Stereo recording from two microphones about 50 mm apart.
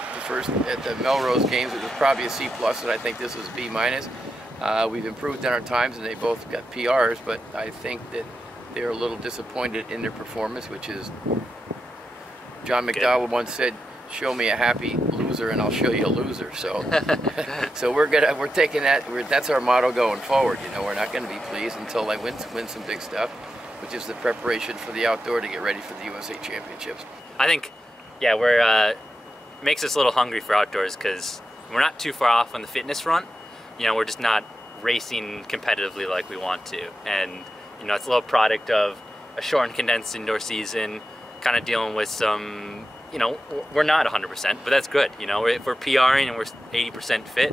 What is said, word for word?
The first at the Melrose games, it was probably a C plus, and I think this was a B minus. Uh, we've improved on our times, and they both got P Rs, but I think that they're a little disappointed in their performance, which is, John McDowell once said, "Show me a happy loser, and I'll show you a loser." So, so we're gonna we're taking that. We're, that's our motto going forward. You know, we're not going to be pleased until they win win some big stuff, which is the preparation for the outdoor to get ready for the U S A Championships. I think, yeah, we're uh, makes us a little hungry for outdoors because we're not too far off on the fitness front. You know, we're just not racing competitively like we want to, and you know, it's a little product of a short and condensed indoor season, kind of dealing with some. You know, we're not one hundred percent, but that's good. You know, if we're PRing and we're eighty percent fit,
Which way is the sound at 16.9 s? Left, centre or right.
Centre.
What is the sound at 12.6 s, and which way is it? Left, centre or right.
Speech, centre.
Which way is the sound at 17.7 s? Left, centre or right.
Centre.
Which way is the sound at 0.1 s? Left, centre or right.
Right.